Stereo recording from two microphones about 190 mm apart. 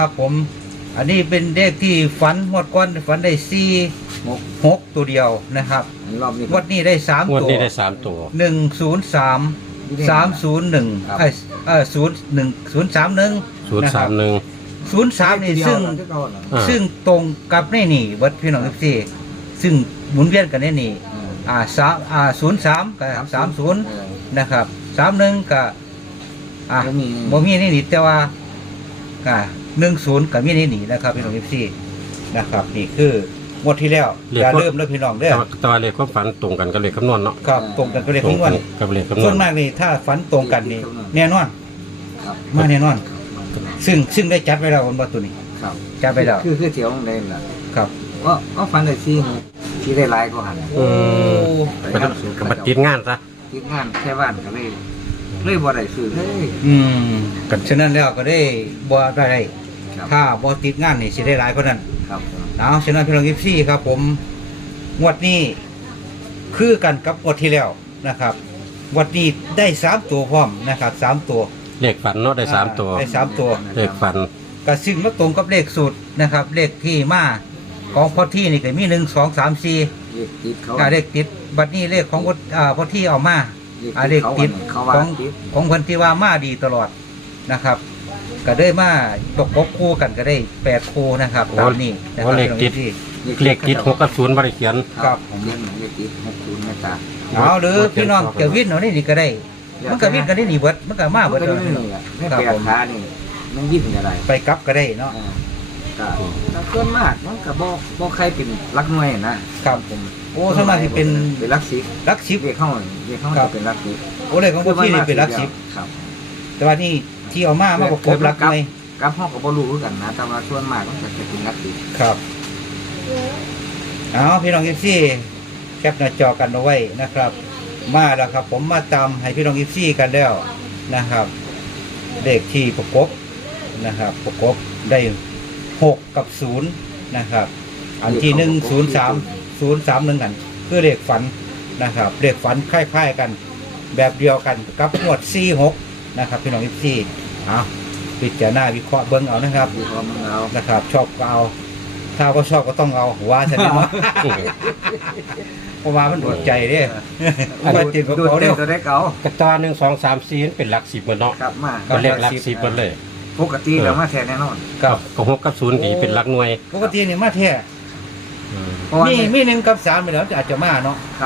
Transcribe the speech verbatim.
ครับผมอันนี้เป็นเลขที่ฝันหมดก้อนฝันได้สี่หกตัวเดียวนะครับงวดนี้ได้สามตัวงวดนี้ได้สามตัวหนึ่งศูนย์สามสามศูนย์หนึ่งเออศูนย์หนึ่งศูนย์สามหนึ่งศูนย์สามหนึ่งศูนย์สามนี่ซึ่งซึ่งตรงกับในนี่วัดพี่น้องทุกที่ซึ่งหมุนเวียนกันในนี่อ่าสามอ่าศูนย์สามกับสามศูนย์นะครับสามหนึ่งกับอ่าบ่มีนี่นี่แต่ว่าอ่าหนึ่งศูนย์กับมีนี่นี่นะครับพี่น้องทุกที่นะครับนี่คืองวดที่แล้วอย่าเริ่มแล้วพี่น้องเด้อแต่ว่าเลขความฝันตรงกันกับเลขคำนวณเนาะครับตรงกันกับเลขคำนวณกับเลขคำนวณส่วนมากนี่ถ้าฝันตรงกันนี่แน่นอนมาแน่นอนซึ่งซึ่งได้จัดไว้แล้วบนตัวนี้ครับจัดไว้แล้วคือคือเจียวของได้ล่ะครับก็ก็ฝันได้ซี่ที่ได้หลายก็หันโอ้ไปทำกับติดงานซะติดงานแค่บ้านก็เลยเลยบ่ได้ซื้อเลยอืมกันฉะนั้นแล้วก็ได้บ่ได้ถ้าบ่ติดงานนี่สิได้หลายกว่านั้นครับเอาฉะนั้นพี่น้องยี่สิบสี่ครับผมงวดนี้คือกันกับงวดที่แล้วนะครับงวดนี้ได้สามตัวพร้อมนะครับสามตัวเลขฝันเนาะได้สามตัวได้สามตัวเลขฝันก็ซึ่งมาตรงกับเลขสูตรนะครับเลขที่มาของพ่อที่นี่ก็มีหนึ่งสองสามสี่เลขติดเขาเลขติดบัดนี้เลขของพ่อที่เอามาเลขติดของของคนที่ว่ามาดีตลอดนะครับก็ได้มาตกบคู่กันก็ได้แปดคู่นะครับตามนี้นะครับเลขติดเลขติดหกกับศูนย์บริเขียนครับผมเรียนเลขติดหกศูนย์นะจ๊ะเอาหรือพี่น้องเกี่ยววิทย์เนาะนี่ก็ได้มันก็วิ่งกันได้หนีเบิดมันก็มาเบิดเลยไม่เปลี่ยนขานี่มันวิ่งอะไรไปกลับก็ได้เนาะก็ส่วนมากมันก็บอกบอกใครเป็นรักหน่วยนะครับผมโอ้ส่วนมากที่เป็นเป็นรักสิบรักสิบเด็กเข้าเด็กเข้าจะเป็นรักสิบโอ้เลยของพวกที่นี่เป็นรักสิบครับแต่ว่านี่ที่เอามามาประกบรักหน่วยกับห้องกับบอลูกันนะแต่ว่าส่วนมากมันจะเป็นรักสิบครับเอาพี่น้องเอฟซีแคปหน้าจอกันเอาไว้นะครับมาแล้วครับผมมาตามให้พี่น้องอีซี่กันแล้วนะครับเลขที่ประกบนะครับประกบได้หกกับศูนย์นะครับอันที่หนึ่งศูนย์สามศูนย์สามหนึ่งกันคือเลขฝันนะครับเลขฝันคล้ายๆกันแบบเดียวกันกับหมวดสี่หกนะครับพี่น้องอีซี่เอาพิจารณาวิเคราะห์เบิ้งเอานะครับวิเคราะห์เบิ้งเอานะครับชอบก็เอาถ้าก็ชอบก็ต้องเอาว่าใช่ไหมเพราะว่ามันโดดใจเด้มันติดกับเขาเร็วได้เก่ากระตาหนึ่งสองสามสี่เป็นหลักสิบเนาะครับมาก็เลขหลักสิบเลยปกติแล้วมาแท้แน่นอนกับของหกกับศูนย์ดีเป็นหลักหน่วยปกติเนี่ยมาแท้นี่มีหนึ่งกับสามไปแล้วอาจจะมาเนาะ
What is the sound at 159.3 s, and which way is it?
Speech, 45° right (ahead or behind).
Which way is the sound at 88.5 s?
55° left (ahead or behind).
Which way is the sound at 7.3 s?
30° right (ahead or behind).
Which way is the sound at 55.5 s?
5° left (ahead or behind).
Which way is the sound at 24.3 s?
55° left (ahead or behind).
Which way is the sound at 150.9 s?
45° left (ahead or behind).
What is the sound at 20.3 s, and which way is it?
Speech, 55° left (ahead or behind).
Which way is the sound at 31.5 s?
50° left (ahead or behind).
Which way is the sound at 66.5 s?
45° left (ahead or behind).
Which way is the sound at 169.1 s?
35° left (ahead or behind).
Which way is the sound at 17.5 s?
60° left (ahead or behind).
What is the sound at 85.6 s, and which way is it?
Speech, 60° left (ahead or behind).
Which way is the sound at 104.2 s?
50° left (ahead or behind).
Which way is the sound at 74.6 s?
50° left (ahead or behind).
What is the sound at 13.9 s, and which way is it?
Speech, 25° right (ahead or behind).